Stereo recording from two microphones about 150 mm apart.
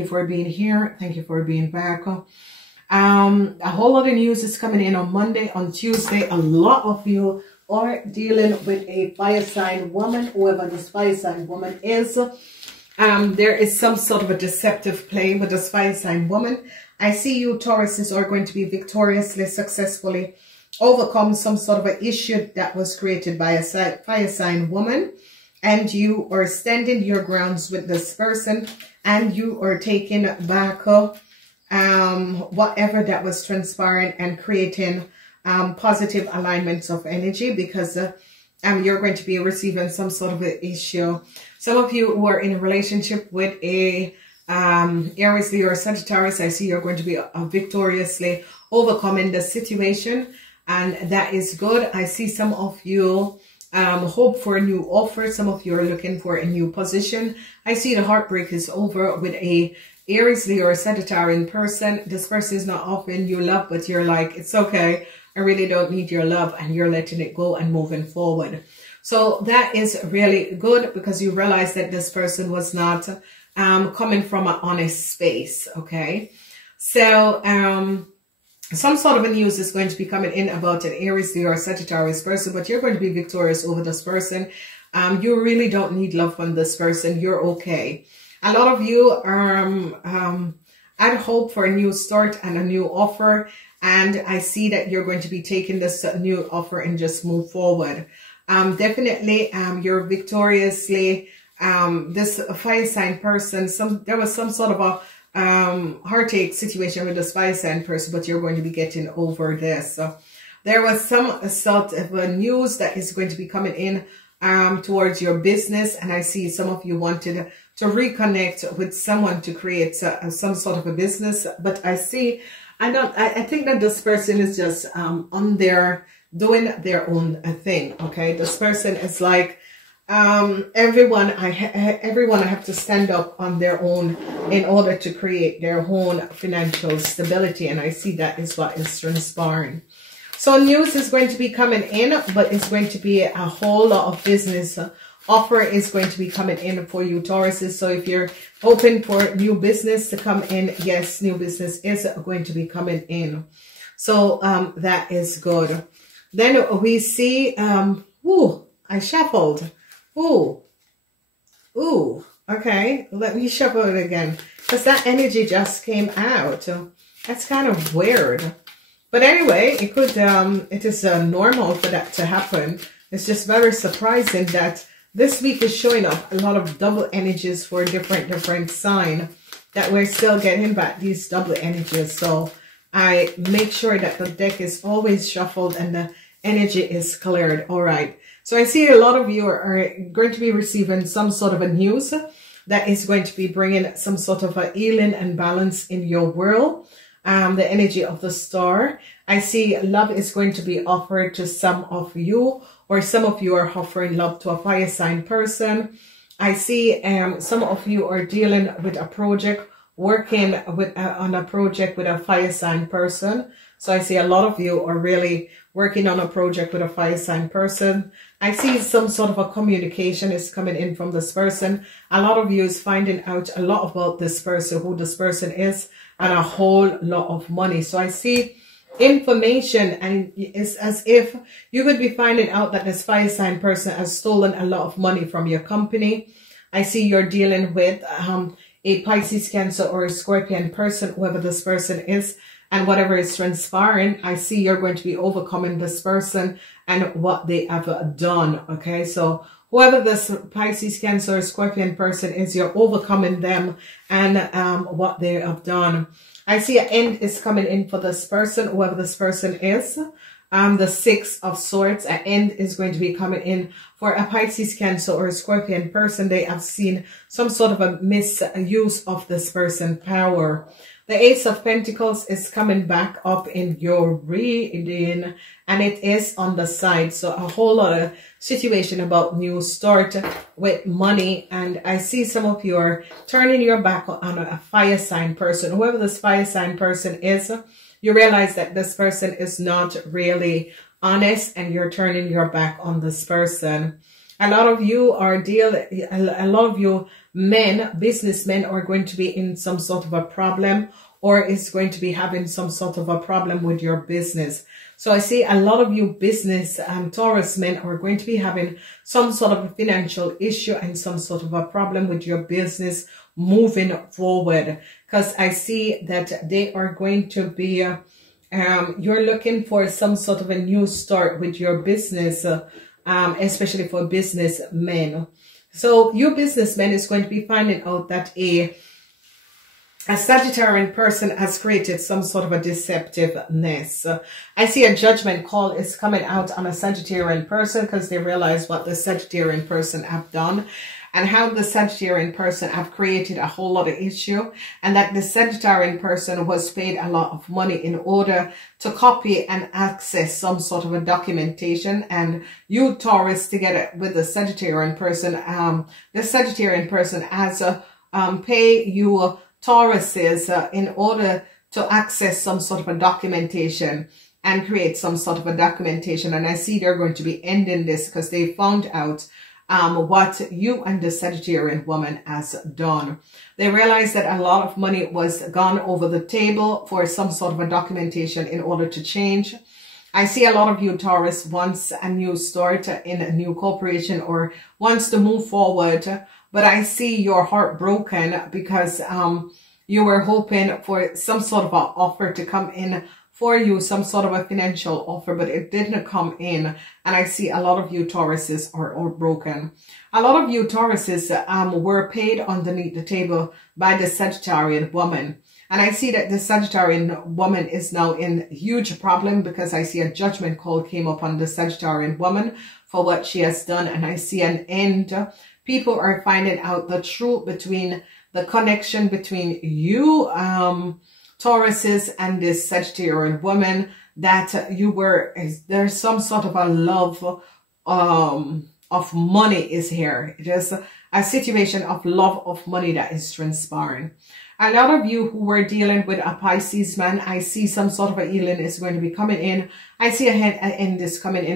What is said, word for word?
for being here. Thank you for being back. Um, a whole lot of news is coming in on Monday. On Tuesday, a lot of you are dealing with a fire sign woman, whoever this fire sign woman is. Um, there is some sort of a deceptive play with this fire sign woman. I see you Tauruses are going to be victoriously, successfully overcome some sort of an issue that was created by a fire sign woman. And you are standing your grounds with this person, and you are taking back uh, um, whatever that was transpiring and creating um, positive alignments of energy, because uh, um, you're going to be receiving some sort of an issue. Some of you who are in a relationship with a um, Aries, Leo, or Sagittarius, I see you're going to be uh, victoriously overcoming the situation, and that is good. I see some of you Um, hope for a new offer. Some of you are looking for a new position. I see the heartbreak is over with a Aries, Leo, or Sagittarian person. This person is not offering you love, but you're like, it's okay. I really don't need your love, and you're letting it go and moving forward. So that is really good, because you realize that this person was not um, coming from an honest space. Okay. So, um, some sort of a news is going to be coming in about an Aries, Leo, or Sagittarius person, but you're going to be victorious over this person. Um, you really don't need love from this person. You're okay. A lot of you um, um, had hope for a new start and a new offer, and I see that you're going to be taking this new offer and just move forward. Um, definitely, um, you're victoriously um, this fire sign person. Some there was some sort of a um heartache situation with this fire sign person, but you're going to be getting over this. So there was some sort of a news that is going to be coming in um towards your business, and I see some of you wanted to reconnect with someone to create uh, some sort of a business, but I see I don't I, I think that this person is just um on their doing their own thing. Okay, this person is like Um, everyone, I ha everyone I have to stand up on their own in order to create their own financial stability. And I see that is what is transpiring. So news is going to be coming in, but it's going to be a whole lot of business. Offer is going to be coming in for you Tauruses. So if you're open for new business to come in, yes, new business is going to be coming in. So um, that is good. Then we see, um, ooh, I shuffled. Ooh, ooh, okay, let me shuffle it again, because that energy just came out. That's kind of weird. But anyway, it could, um, it is uh, normal for that to happen. It's just very surprising that this week is showing up a lot of double energies for different, different sign, that we're still getting back these double energies. So I make sure that the deck is always shuffled and the energy is cleared. All right. So I see a lot of you are going to be receiving some sort of a news that is going to be bringing some sort of a healing and balance in your world. Um, the energy of the star. I see love is going to be offered to some of you, or some of you are offering love to a fire sign person. I see um, some of you are dealing with a project, working with uh, on a project with a fire sign person. So I see a lot of you are really working on a project with a fire sign person. I see some sort of a communication is coming in from this person. A lot of you is finding out a lot about this person, who this person is, and a whole lot of money. So I see information, and it's as if you could be finding out that this fire sign person has stolen a lot of money from your company. I see you're dealing with um, a Pisces, Cancer, or a Scorpion person, whoever this person is, and whatever is transpiring. I see you're going to be overcoming this person and what they have done. Okay, so whoever this Pisces, Cancer, or Scorpion person is, you're overcoming them and um, what they have done. I see an end is coming in for this person, whoever this person is. Um, the Six of Swords, an end is going to be coming in for a Pisces, Cancer, or a Scorpion person. They have seen some sort of a misuse of this person's power. The Ace of Pentacles is coming back up in your reading, and it is on the side. So a whole lot of situation about new start with money. And I see some of you are turning your back on a fire sign person. Whoever this fire sign person is, you realize that this person is not really honest and you're turning your back on this person. A lot of you are deal, a lot of you men, businessmen, are going to be in some sort of a problem, or is going to be having some sort of a problem with your business. So I see a lot of you business um, Taurus men are going to be having some sort of a financial issue and some sort of a problem with your business moving forward. Because I see that they are going to be, uh, um, you're looking for some sort of a new start with your business, uh, um, especially for businessmen. So you businessmen is going to be finding out that a A Sagittarian person has created some sort of a deceptiveness. Uh, I see a judgment call is coming out on a Sagittarian person because they realize what the Sagittarian person have done and how the Sagittarian person have created a whole lot of issue, and that the Sagittarian person was paid a lot of money in order to copy and access some sort of a documentation. And you Taurus together with the Sagittarian person, um, the Sagittarian person has a um, pay you Tauruses uh, in order to access some sort of a documentation and create some sort of a documentation. And I see they're going to be ending this because they found out um, what you and the Sagittarian woman has done. They realized that a lot of money was gone over the table for some sort of a documentation in order to change. I see a lot of you Taurus wants a new start in a new corporation or wants to move forward. But I see your heart broken because um, you were hoping for some sort of an offer to come in for you, some sort of a financial offer, but it didn't come in. And I see a lot of you Tauruses are, are broken. A lot of you Tauruses um, were paid underneath the table by the Sagittarian woman. And I see that the Sagittarian woman is now in huge problem because I see a judgment call came up on the Sagittarian woman for what she has done. And I see an end. People are finding out the truth between the connection between you, um, Tauruses, and this Sagittarian woman, that you were, there's some sort of a love um, of money is here. It is a situation of love of money that is transpiring. A lot of you who were dealing with a Pisces man, I see some sort of a healing is going to be coming in. I see a end is coming in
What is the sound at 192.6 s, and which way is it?
Speech, 50° right (ahead or behind).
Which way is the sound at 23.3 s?
60° right (ahead or behind).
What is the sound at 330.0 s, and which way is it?
A woman's voice, 60° right (ahead or behind).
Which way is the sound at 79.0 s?
60° right (ahead or behind).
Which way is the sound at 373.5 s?
40° right (ahead or behind).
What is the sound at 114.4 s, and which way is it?
Speech, 55° right (ahead or behind).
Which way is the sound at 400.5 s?
40° right (ahead or behind).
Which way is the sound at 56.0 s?
60° right (ahead or behind).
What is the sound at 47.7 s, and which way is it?
Speech, 60° right (ahead or behind).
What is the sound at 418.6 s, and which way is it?
Speech, 35° right (ahead or behind).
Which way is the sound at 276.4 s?
45° right (ahead or behind).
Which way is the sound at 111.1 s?
60° right (ahead or behind).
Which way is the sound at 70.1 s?
60° right (ahead or behind).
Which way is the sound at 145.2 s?
35° right (ahead or behind).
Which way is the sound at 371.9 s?
40° right (ahead or behind).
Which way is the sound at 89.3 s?
60° right (ahead or behind).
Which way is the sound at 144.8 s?
45° right (ahead or behind).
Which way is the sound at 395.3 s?
40° right (ahead or behind).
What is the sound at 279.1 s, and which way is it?
Speech, 50° right (ahead or behind).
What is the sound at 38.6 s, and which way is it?
Speech, 60° right (ahead or behind).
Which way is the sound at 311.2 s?
50° right (ahead or behind).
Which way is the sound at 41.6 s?
60° right (ahead or behind).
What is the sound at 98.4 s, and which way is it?
Speech, 60° right (ahead or behind).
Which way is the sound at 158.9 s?
55° right (ahead or behind).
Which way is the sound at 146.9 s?
50° right (ahead or behind).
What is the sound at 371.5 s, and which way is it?
Speech, 40° right (ahead or behind).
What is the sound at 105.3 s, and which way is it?
Speech, 55° right (ahead or behind).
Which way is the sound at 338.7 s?
50° right (ahead or behind).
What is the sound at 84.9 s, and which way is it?
Speech, 60° right (ahead or behind).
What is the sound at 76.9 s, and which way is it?
Speech, 65° right (ahead or behind).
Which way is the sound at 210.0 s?
40° right (ahead or behind).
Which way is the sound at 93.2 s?
65° right (ahead or behind).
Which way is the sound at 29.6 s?
60° right (ahead or behind).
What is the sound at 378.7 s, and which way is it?
Speech, 40° right (ahead or behind).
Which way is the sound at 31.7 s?
60° right (ahead or behind).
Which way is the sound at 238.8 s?
35° right (ahead or behind).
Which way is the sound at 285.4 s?
45° right (ahead or behind).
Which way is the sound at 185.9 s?
45° right (ahead or behind).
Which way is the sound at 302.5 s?
50° right (ahead or behind).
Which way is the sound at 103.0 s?
60° right (ahead or behind).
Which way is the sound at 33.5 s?
60° right (ahead or behind).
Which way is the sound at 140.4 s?
50° right (ahead or behind).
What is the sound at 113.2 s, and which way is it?
Speech, 55° right (ahead or behind).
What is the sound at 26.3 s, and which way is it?
Speech, 60° right (ahead or behind).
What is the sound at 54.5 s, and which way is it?
Speech, 40° right (ahead or behind).